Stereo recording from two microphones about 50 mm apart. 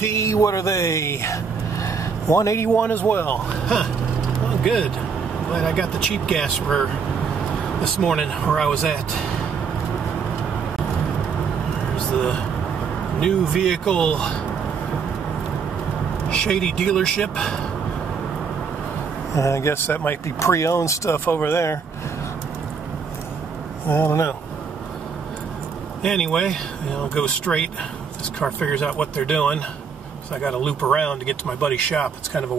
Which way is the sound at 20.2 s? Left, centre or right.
Left.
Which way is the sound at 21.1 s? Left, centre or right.
Left.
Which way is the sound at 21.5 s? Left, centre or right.
Left.